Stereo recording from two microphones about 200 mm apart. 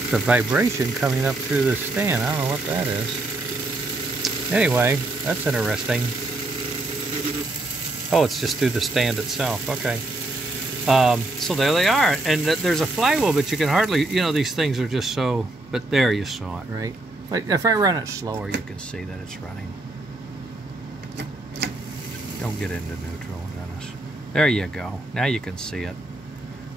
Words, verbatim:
It's a vibration coming up through the stand. I don't know what that is. Anyway, that's interesting. Oh, it's just through the stand itself. Okay. Um, so there they are. And there's a flywheel, but you can hardly, you know, these things are just so, but there you saw it, right? Like if I run it slower, you can see that it's running. Don't get into neutral, Dennis. There you go. Now you can see it.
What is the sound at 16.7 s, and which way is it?
Speech, 15° right (ahead or behind).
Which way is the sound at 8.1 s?
Centre (ahead or behind).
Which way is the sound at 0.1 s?
5° right (ahead or behind).